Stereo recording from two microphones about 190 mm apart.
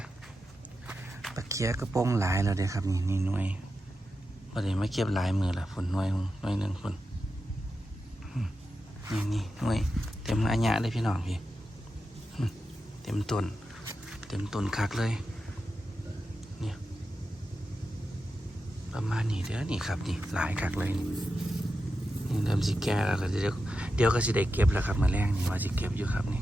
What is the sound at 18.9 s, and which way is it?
Speech, 5° right (ahead or behind).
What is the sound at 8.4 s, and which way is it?
Speech, centre (ahead or behind).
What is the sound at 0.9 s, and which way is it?
Walk, centre (ahead or behind).